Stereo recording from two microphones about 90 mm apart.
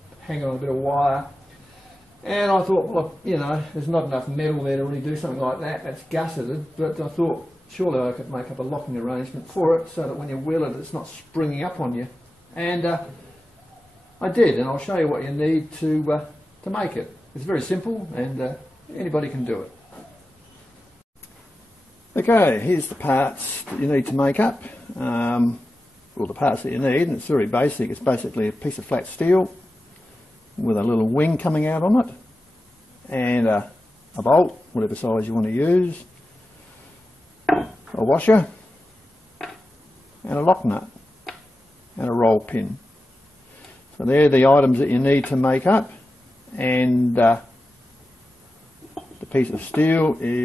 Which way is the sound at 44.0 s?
20° left (ahead or behind).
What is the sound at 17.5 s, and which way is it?
Speech, 10° left (ahead or behind).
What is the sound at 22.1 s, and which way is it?
Speech, 25° left (ahead or behind).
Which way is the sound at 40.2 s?
20° left (ahead or behind).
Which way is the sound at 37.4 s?
5° left (ahead or behind).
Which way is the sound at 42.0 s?
20° left (ahead or behind).